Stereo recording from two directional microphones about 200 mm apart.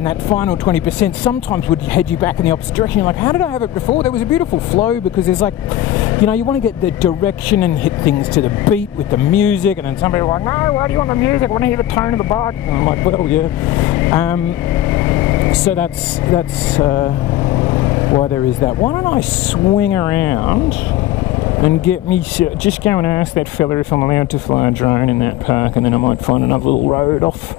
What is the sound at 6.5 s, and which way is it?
Speech, 10° left (ahead or behind).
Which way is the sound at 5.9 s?
10° left (ahead or behind).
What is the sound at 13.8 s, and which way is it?
Vehicle, 15° left (ahead or behind).